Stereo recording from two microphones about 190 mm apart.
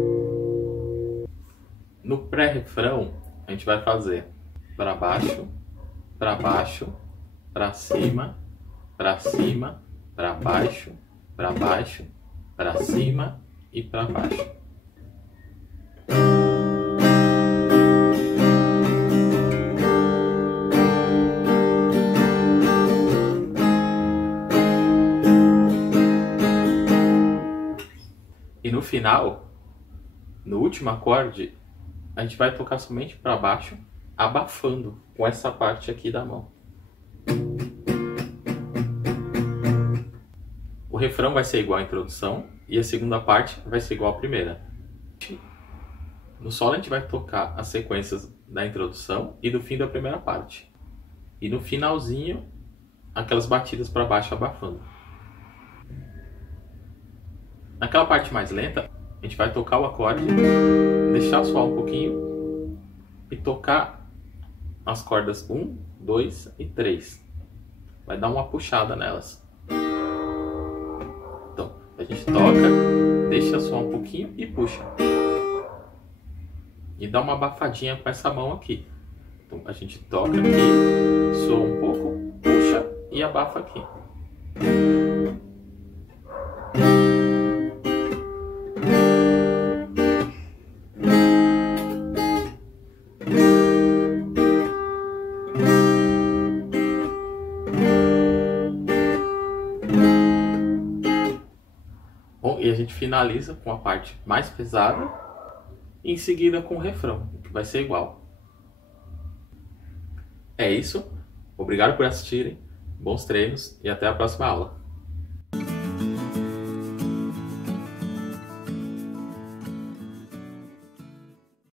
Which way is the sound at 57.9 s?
10° right (ahead or behind).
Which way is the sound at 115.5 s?
Centre (ahead or behind).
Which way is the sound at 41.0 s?
10° right (ahead or behind).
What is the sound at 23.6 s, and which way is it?
Guitar, 10° right (ahead or behind).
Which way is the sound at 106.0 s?
10° right (ahead or behind).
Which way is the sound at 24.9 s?
10° right (ahead or behind).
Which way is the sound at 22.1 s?
15° right (ahead or behind).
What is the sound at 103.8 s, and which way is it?
Speech, 10° right (ahead or behind).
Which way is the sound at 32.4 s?
10° right (ahead or behind).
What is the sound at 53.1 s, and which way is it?
Speech, 10° right (ahead or behind).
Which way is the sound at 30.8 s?
10° right (ahead or behind).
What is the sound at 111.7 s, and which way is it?
Speech, 10° right (ahead or behind).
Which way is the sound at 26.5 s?
10° right (ahead or behind).